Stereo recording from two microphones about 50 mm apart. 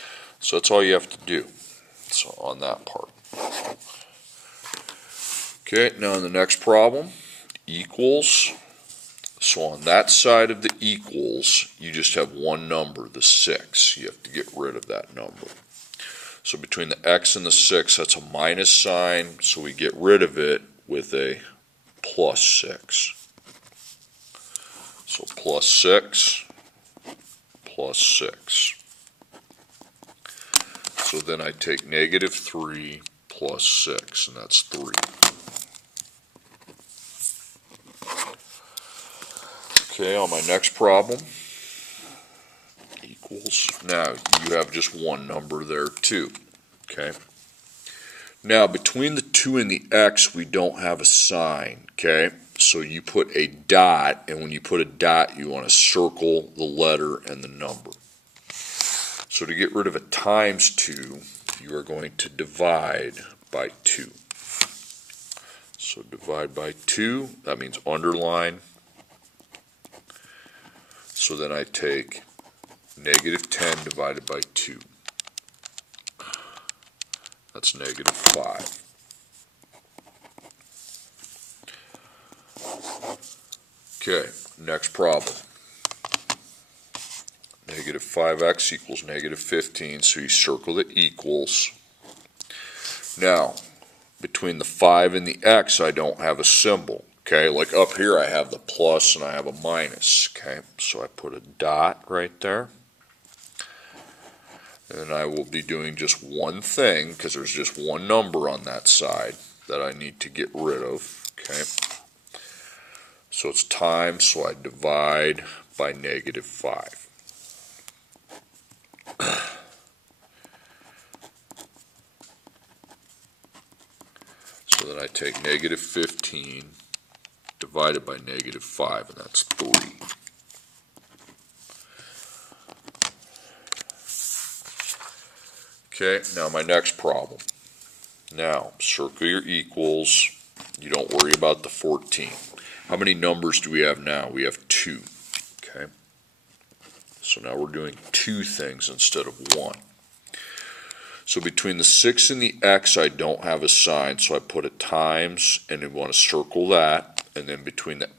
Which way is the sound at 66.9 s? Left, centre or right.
Left.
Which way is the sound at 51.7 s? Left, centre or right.
Left.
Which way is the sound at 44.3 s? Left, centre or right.
Centre.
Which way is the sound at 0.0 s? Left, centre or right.
Centre.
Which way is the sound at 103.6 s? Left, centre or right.
Centre.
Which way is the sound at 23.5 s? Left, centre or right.
Centre.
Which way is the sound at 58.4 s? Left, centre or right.
Centre.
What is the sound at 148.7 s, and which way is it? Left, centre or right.
Speech, left.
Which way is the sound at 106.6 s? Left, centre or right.
Left.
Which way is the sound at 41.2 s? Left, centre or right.
Left.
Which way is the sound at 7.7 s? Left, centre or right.
Centre.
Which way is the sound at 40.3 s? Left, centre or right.
Centre.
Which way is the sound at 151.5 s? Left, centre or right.
Left.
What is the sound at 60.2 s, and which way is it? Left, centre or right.
Speech, left.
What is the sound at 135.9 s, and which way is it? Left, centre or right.
Speech, centre.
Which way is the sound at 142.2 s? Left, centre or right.
Centre.